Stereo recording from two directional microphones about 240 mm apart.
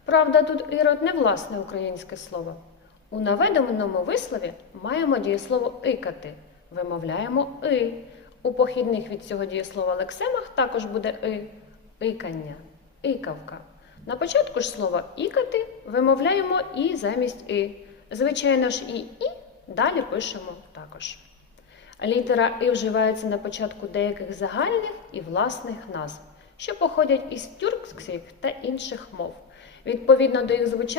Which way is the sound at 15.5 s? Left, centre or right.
Left.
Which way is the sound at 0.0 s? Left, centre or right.
Left.